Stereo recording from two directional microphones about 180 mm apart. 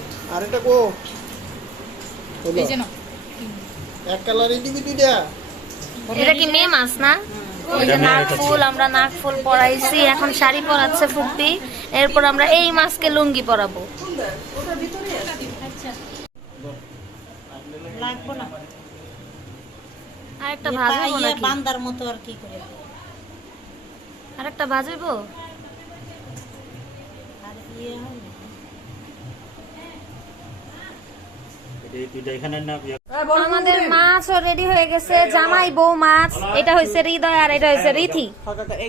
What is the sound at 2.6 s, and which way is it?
Speech, 25° left (ahead or behind).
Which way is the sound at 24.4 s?
5° right (ahead or behind).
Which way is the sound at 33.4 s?
20° right (ahead or behind).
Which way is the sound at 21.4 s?
30° left (ahead or behind).